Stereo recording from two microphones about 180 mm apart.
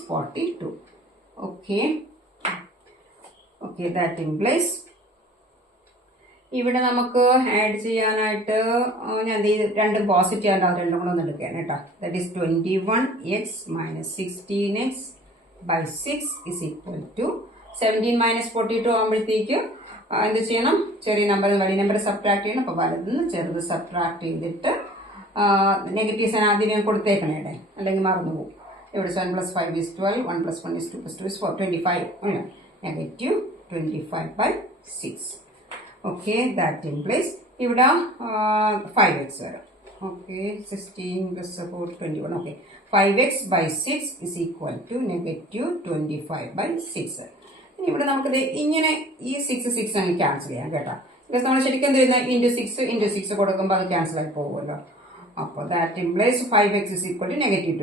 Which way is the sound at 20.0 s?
30° right (ahead or behind).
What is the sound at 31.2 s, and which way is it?
A woman's voice, 25° right (ahead or behind).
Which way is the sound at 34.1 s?
30° right (ahead or behind).